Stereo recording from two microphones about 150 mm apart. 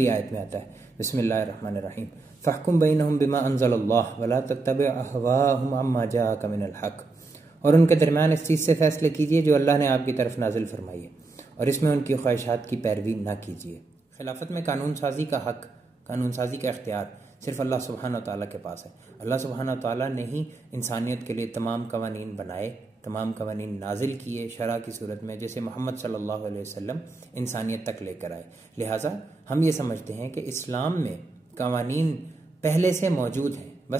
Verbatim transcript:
आयत में आता है, बिस्मिल्लाहिर्रहमानिर्रहीम, फ़हकुम बैनहुम बिमा अंज़लल्लाह वला तत्तबि अहवाहुम अम्मा जाअका मिनल हक़, और उनके दरमियान इस चीज़ से फ़ैसले कीजिए जो अल्लाह ने आपकी तरफ नाजिल फरमाई है, और इसमें उनकी ख्वाहिशात की पैरवी ना कीजिए। खिलाफत में कानून साजी का हक़, कानून साजी का इख्तियार सिर्फ अल्लाह सुब्हानहू व तआला के पास है। अल्लाह सुब्हानहू व तआला ने ही इंसानियत के लिए तमाम कवानीन बनाए, तमाम कवानीन नाजिल किए शरा की सूरत में, जैसे मोहम्मद सल्लल्लाहु अलैहि वसल्लम इंसानियत तक लेकर आए। लिहाजा हम ये समझते हैं कि इस्लाम में कवानीन पहले से मौजूद हैं, बस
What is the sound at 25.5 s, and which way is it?
A man's voice, 20° left (ahead or behind).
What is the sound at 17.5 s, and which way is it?
A man's voice, 20° left (ahead or behind).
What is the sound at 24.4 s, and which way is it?
Speech, 50° right (ahead or behind).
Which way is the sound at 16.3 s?
15° left (ahead or behind).